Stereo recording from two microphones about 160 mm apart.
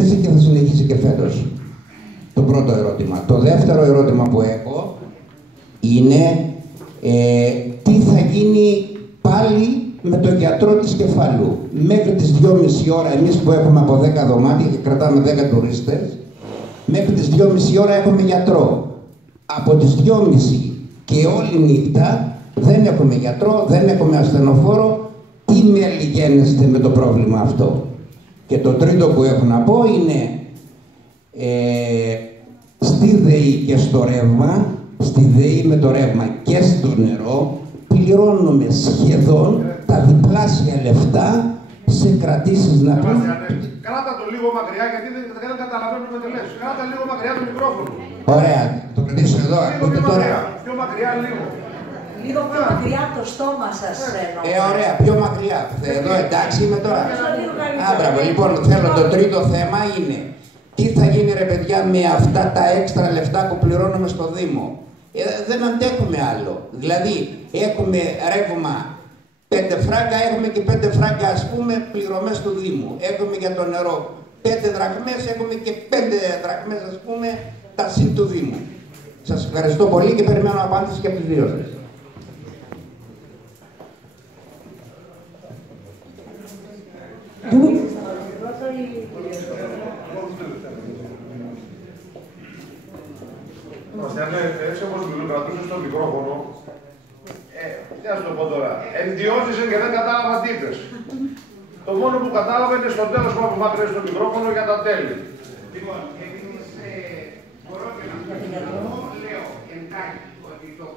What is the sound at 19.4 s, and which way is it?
Speech, 25° right (ahead or behind).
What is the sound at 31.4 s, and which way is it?
A man's voice, 30° right (ahead or behind).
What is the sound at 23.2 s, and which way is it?
A man's voice, 30° right (ahead or behind).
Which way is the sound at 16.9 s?
25° right (ahead or behind).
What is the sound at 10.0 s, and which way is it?
Speech, 30° right (ahead or behind).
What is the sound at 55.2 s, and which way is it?
A man's voice, 30° right (ahead or behind).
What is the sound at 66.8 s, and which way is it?
A man's voice, 25° right (ahead or behind).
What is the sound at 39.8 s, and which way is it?
A man's voice, 30° right (ahead or behind).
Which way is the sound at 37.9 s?
30° right (ahead or behind).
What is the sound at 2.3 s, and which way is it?
Speech, 30° right (ahead or behind).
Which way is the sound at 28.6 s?
30° right (ahead or behind).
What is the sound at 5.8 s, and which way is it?
Speech, 30° right (ahead or behind).